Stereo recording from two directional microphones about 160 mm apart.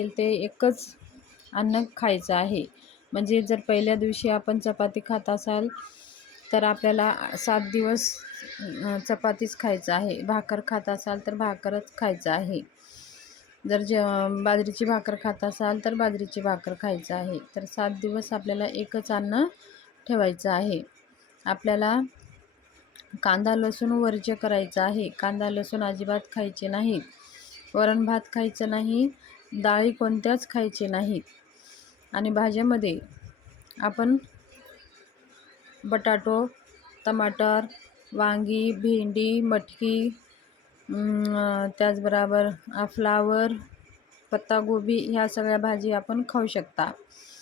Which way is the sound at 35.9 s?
40° left (ahead or behind).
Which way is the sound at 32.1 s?
40° left (ahead or behind).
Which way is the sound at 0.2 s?
40° left (ahead or behind).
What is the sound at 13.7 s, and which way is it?
Speech, 35° left (ahead or behind).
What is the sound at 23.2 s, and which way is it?
Speech, 35° left (ahead or behind).